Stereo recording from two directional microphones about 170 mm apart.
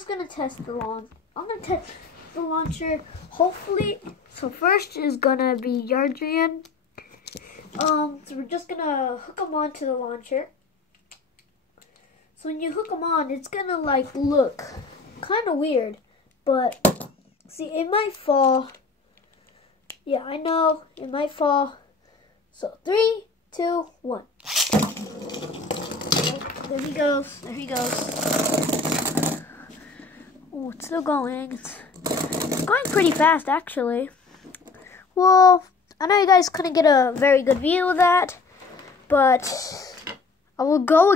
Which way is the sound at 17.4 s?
35° left (ahead or behind).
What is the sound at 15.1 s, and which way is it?
A child's voice, 30° left (ahead or behind).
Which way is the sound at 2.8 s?
50° left (ahead or behind).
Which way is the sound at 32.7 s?
10° left (ahead or behind).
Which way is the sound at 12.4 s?
50° left (ahead or behind).